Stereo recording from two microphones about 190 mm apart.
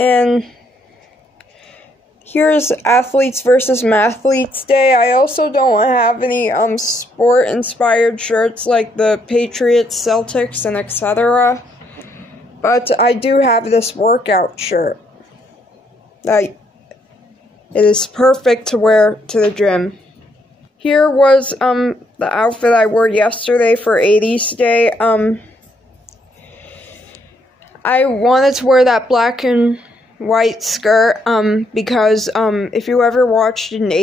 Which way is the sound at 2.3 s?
10° left (ahead or behind).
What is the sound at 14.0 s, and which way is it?
Speech, 55° left (ahead or behind).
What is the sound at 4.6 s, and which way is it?
Speech, 50° left (ahead or behind).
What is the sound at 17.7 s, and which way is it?
Speech, 5° left (ahead or behind).